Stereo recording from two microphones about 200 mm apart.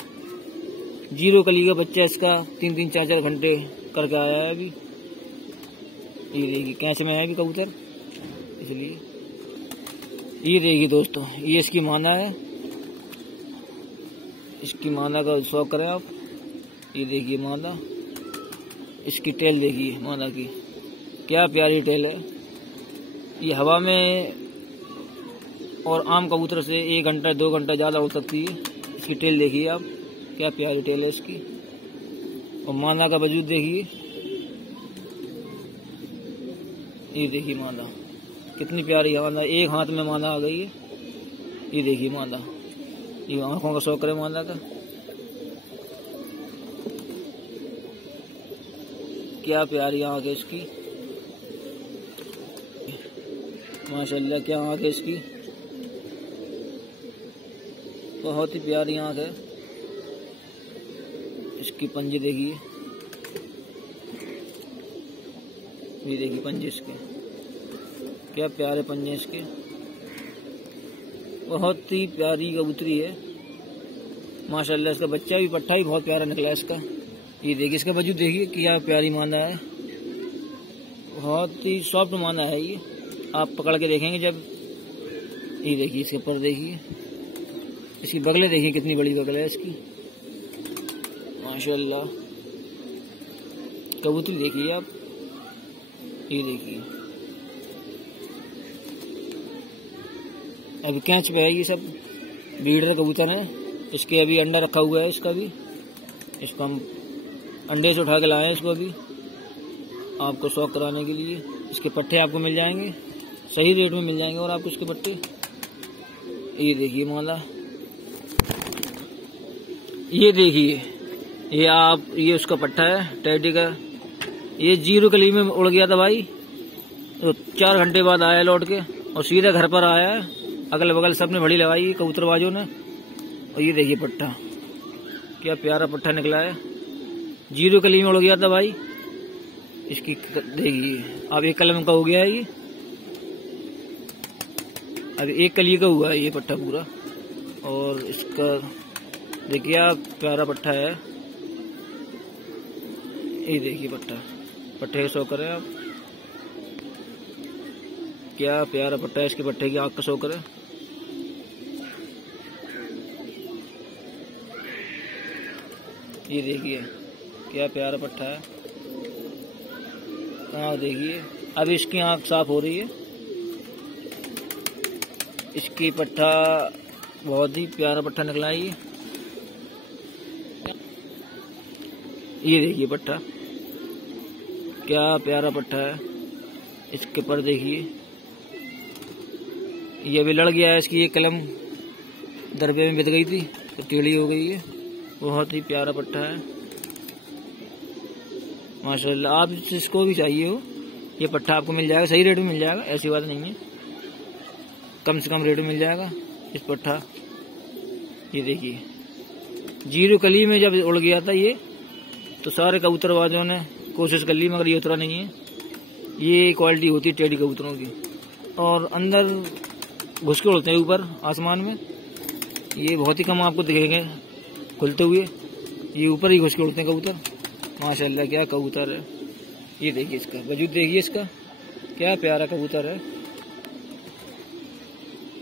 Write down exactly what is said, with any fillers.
Zero कली का बच्चा इसका तीन तीन चार चार घंटे करके आया है अभी। ये देखिए कैसे में है अभी कबूतर, इसलिए ये देखिए दोस्तों, ये इसकी मादा है। इसकी मादा का शौक करें आप। ये देखिए मादा, इसकी टेल देखिए मादा की, क्या प्यारी टेल है। ये हवा में और आम कबूतर से एक घंटा दो घंटा ज़्यादा हो सकती है। इसकी टेल देखिए आप, क्या प्यारी टेल है इसकी। और मादा का वजूद देखिए, ये देखिए मादा कितनी प्यारी है। मादा एक हाथ में मादा आ गई है। ये देखिए मादा, ये आंखों का शौक है मादा का, क्या प्यारी आंख है इसकी, माशाल्लाह क्या आंख है इसकी, बहुत ही प्यारी आंख है। इसकी पंजे देखिए, ये देखिए पंजे इसके, क्या प्यारे पंजे इसके, बहुत ही प्यारी कबूतरी है माशाल्लाह। इसका बच्चा भी पट्ठा भी बहुत प्यारा निकला इसका। ये देखिए इसका वजूद देखिए, क्या प्यारी मादा है, बहुत ही सॉफ्ट मादा है ये, आप पकड़ के देखेंगे जब। ये देखिए इसके पर देखिए, इसकी बगले देखिए कितनी बड़ी बगल है इसकी माशाल्लाह। कबूतरी देखिए आप, ये देखिए अभी कैच पे है। ये सब ब्रीडर कबूतर है, इसके अभी अंडा रखा हुआ है इसका भी। इसको हम अंडे से उठा के लाए हैं इसको अभी आपको शौक कराने के लिए। इसके पट्टे आपको मिल जाएंगे, सही रेट में मिल जाएंगे और आपको इसके पट्टे। ये देखिए मादा, ये देखिए ये आप, ये उसका पट्टा है टैडी का। ये जीरो कली में उड़ गया था भाई, तो चार घंटे बाद आया लौट के और सीधा घर पर आया है। अगल बगल सबने बड़ी लगाई कबूतरबाजों ने। और ये देखिए पट्टा, क्या प्यारा पट्टा निकला है। जीरो कली में उड़ गया था भाई। इसकी देखिए अब एक कलम का हो गया है ये, अब एक कली का हुआ है ये पट्टा पूरा। और इसका देखिए आप, प्यारा पट्टा है। ये देखिए पट्टा, पट्टे शो करें आप, क्या प्यारा पट्टा है। इसके पट्टे की आँख का शो करें, ये देखिए क्या प्यारा पट्टा है। हाँ देखिए अब इसकी आँख साफ हो रही है। इसकी पट्टा बहुत ही प्यारा पट्टा निकला है ये। ये देखिए पट्टा, क्या प्यारा पट्टा है। इसके पर देखिए, ये भी लड़ गया है। इसकी एक कलम दरबे में बित गई थी तो टेढ़ी हो गई है। बहुत ही प्यारा पट्टा है माशाल्लाह। आप जिसको भी चाहिए हो ये पट्टा आपको मिल जाएगा, सही रेट में मिल जाएगा, ऐसी बात नहीं है, कम से कम रेट में मिल जाएगा इस पट्टा। ये देखिए जीरो कली में जब उड़ गया था ये, तो सारे कबूतरबाजों ने कोशिश कर ली मगर ये उतरा नहीं है। ये क्वालिटी होती है टेडी कबूतरों की, और अंदर घुस के उड़ते हैं ऊपर आसमान में। ये बहुत ही कम आपको दिखेंगे खुलते हुए, ये ऊपर ही घुस के उड़ते हैं कबूतर माशाल्लाह। क्या कबूतर है, ये देखिए इसका वजूद देखिए, इसका क्या प्यारा कबूतर है।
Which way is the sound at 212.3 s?
40° left (ahead or behind).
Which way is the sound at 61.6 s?
35° left (ahead or behind).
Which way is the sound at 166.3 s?
40° left (ahead or behind).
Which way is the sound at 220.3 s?
35° left (ahead or behind).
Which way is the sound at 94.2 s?
35° left (ahead or behind).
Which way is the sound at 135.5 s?
35° left (ahead or behind).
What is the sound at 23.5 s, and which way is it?
A man's voice, 30° left (ahead or behind).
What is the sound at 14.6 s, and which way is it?
A man's voice, 35° left (ahead or behind).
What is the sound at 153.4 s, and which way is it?
A man's voice, 35° left (ahead or behind).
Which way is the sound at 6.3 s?
35° left (ahead or behind).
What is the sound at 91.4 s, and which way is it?
Speech, 35° left (ahead or behind).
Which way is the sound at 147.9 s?
45° left (ahead or behind).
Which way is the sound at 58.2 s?
25° left (ahead or behind).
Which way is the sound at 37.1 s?
35° left (ahead or behind).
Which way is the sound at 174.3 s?
70° left (ahead or behind).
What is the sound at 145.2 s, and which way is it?
A man's voice, 40° left (ahead or behind).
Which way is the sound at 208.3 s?
40° left (ahead or behind).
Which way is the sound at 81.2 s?
30° left (ahead or behind).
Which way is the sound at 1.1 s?
40° left (ahead or behind).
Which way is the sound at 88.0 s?
45° left (ahead or behind).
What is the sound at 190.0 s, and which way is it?
A man's voice, 40° left (ahead or behind).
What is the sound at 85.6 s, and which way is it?
A man's voice, 35° left (ahead or behind).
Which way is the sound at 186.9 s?
40° left (ahead or behind).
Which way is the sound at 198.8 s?
45° left (ahead or behind).